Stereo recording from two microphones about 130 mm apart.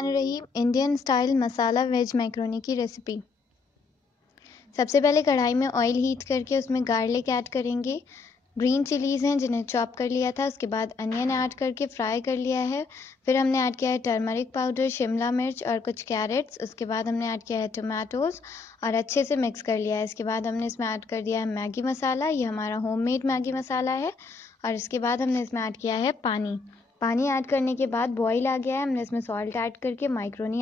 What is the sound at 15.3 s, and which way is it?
A woman's voice, 20° left (ahead or behind).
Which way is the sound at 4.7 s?
25° left (ahead or behind).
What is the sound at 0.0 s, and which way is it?
A woman's voice, 30° left (ahead or behind).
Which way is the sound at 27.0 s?
20° left (ahead or behind).